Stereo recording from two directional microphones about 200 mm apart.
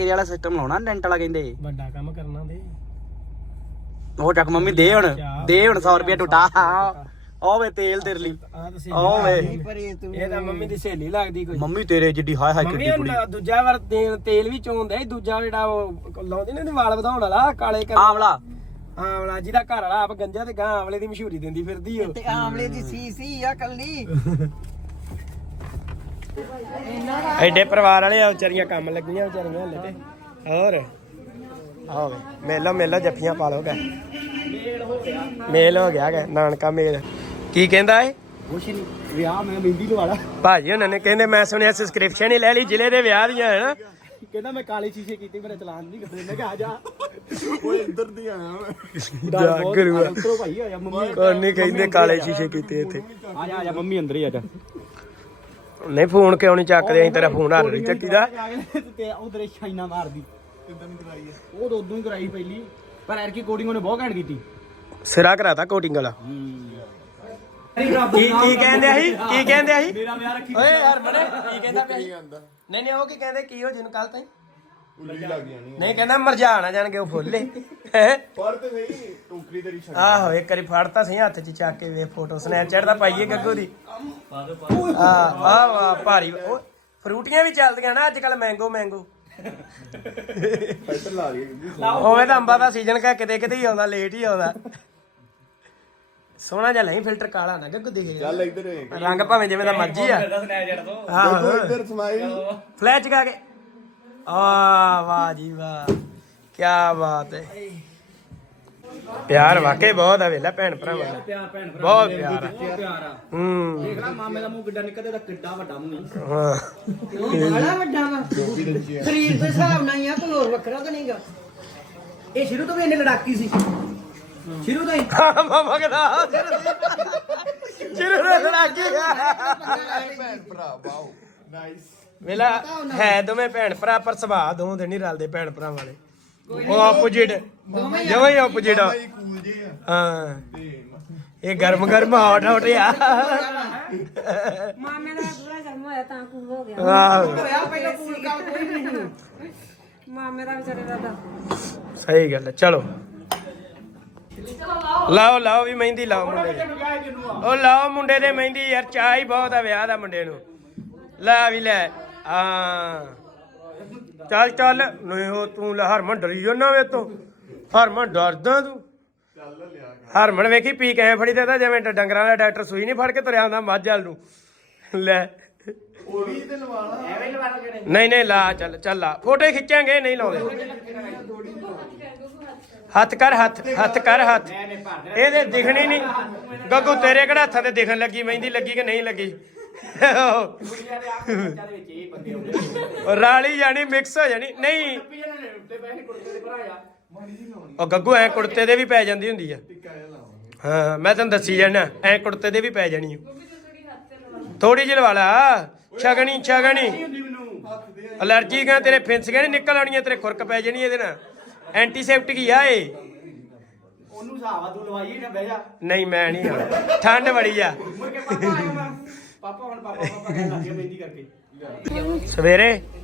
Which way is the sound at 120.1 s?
30° right (ahead or behind).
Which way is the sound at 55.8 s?
10° right (ahead or behind).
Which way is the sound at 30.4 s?
50° right (ahead or behind).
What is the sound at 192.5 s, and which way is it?
Speech, 35° right (ahead or behind).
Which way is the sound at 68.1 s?
15° left (ahead or behind).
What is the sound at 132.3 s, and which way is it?
Snicker, centre (ahead or behind).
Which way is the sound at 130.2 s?
25° left (ahead or behind).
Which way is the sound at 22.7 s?
Centre (ahead or behind).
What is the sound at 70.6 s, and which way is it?
Speech, 20° left (ahead or behind).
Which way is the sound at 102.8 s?
15° left (ahead or behind).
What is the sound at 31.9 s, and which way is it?
Speech, 20° right (ahead or behind).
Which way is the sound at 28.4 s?
50° right (ahead or behind).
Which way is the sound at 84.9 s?
20° left (ahead or behind).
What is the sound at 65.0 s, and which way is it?
Speech, 10° right (ahead or behind).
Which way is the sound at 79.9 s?
15° left (ahead or behind).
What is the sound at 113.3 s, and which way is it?
Speech, 10° right (ahead or behind).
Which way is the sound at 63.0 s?
Centre (ahead or behind).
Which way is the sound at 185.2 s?
15° right (ahead or behind).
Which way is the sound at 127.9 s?
5° right (ahead or behind).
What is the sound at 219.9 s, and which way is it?
A man's voice, centre (ahead or behind).